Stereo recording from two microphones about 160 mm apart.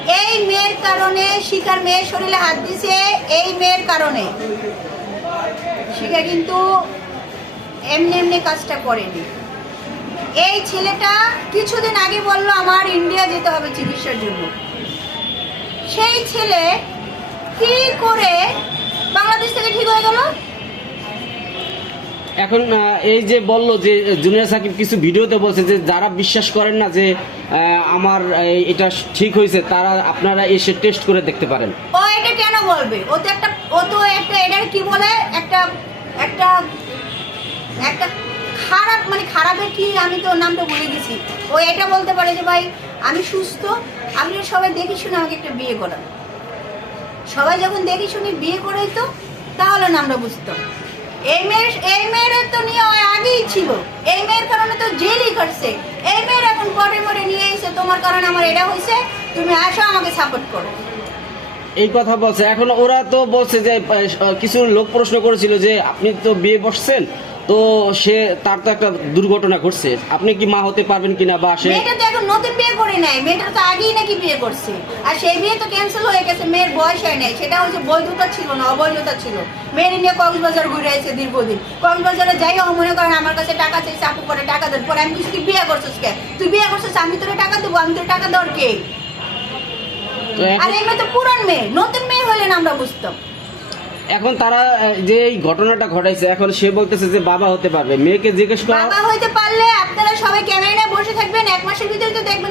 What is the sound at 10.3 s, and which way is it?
A child's voice, centre (ahead or behind).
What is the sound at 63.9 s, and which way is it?
A man's voice, 60° left (ahead or behind).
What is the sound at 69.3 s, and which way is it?
A man's voice, 50° left (ahead or behind).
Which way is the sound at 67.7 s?
35° left (ahead or behind).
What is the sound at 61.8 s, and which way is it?
Speech, 40° left (ahead or behind).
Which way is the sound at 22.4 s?
35° left (ahead or behind).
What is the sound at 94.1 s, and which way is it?
A man's voice, 35° left (ahead or behind).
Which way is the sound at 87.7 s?
Centre (ahead or behind).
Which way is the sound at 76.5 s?
Centre (ahead or behind).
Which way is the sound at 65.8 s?
40° left (ahead or behind).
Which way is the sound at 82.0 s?
Centre (ahead or behind).